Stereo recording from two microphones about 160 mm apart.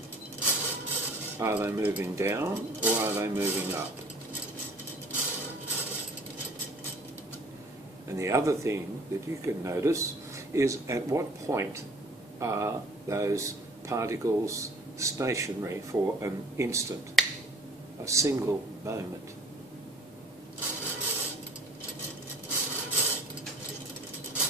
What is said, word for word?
Are they moving down or are they moving up? And the other thing that you can notice is at what point are those particles stationary for an instant, a single moment.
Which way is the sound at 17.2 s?
Centre (ahead or behind).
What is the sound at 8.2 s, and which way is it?
Speech, 20° right (ahead or behind).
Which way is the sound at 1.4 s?
15° right (ahead or behind).